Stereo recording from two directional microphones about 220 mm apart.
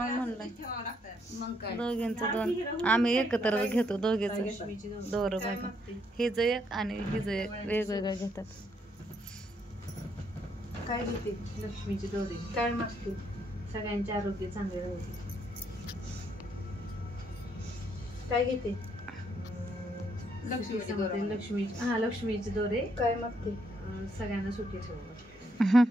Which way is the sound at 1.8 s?
5° left (ahead or behind).